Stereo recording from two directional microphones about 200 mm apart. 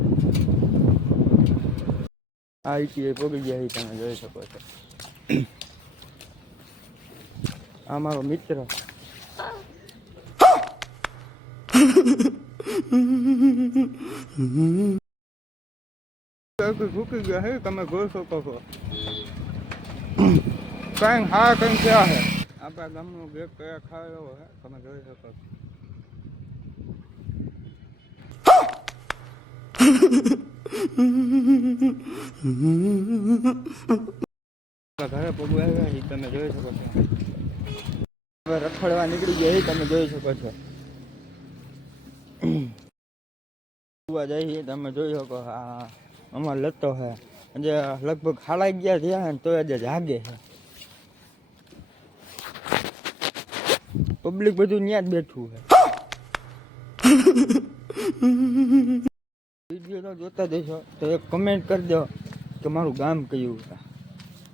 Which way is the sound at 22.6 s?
5° right (ahead or behind).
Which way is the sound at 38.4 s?
Centre (ahead or behind).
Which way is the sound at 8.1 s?
5° right (ahead or behind).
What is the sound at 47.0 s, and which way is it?
A man's voice, 20° right (ahead or behind).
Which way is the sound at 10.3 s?
Centre (ahead or behind).